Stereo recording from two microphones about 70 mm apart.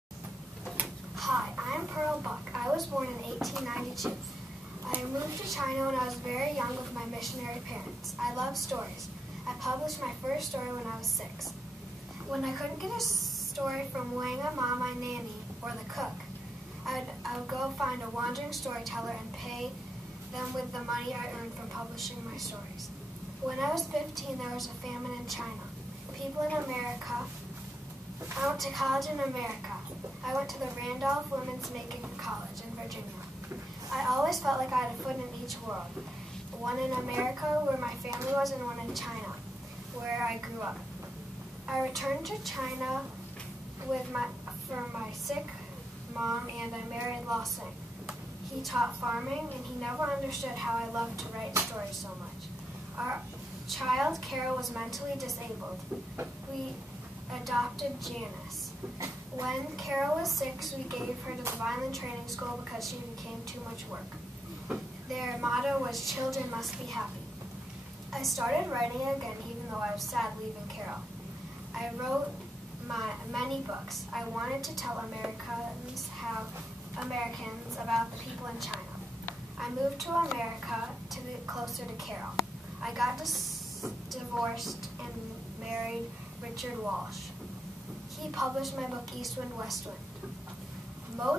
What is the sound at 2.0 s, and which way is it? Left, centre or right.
Speech, centre.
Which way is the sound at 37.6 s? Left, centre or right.
Centre.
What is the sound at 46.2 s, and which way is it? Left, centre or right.
Speech, centre.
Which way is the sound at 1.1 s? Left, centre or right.
Centre.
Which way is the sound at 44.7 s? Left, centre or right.
Centre.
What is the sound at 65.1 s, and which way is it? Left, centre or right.
A child's voice, centre.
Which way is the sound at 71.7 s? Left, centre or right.
Centre.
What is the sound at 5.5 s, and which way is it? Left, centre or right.
A woman's voice, centre.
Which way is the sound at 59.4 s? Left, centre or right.
Centre.